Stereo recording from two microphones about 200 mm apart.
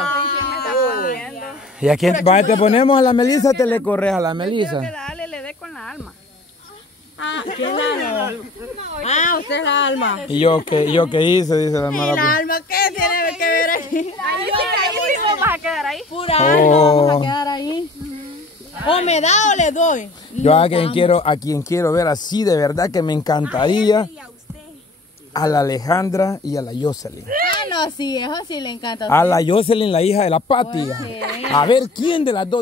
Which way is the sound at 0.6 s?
45° left (ahead or behind).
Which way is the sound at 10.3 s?
25° left (ahead or behind).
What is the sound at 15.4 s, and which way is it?
Speech, 5° right (ahead or behind).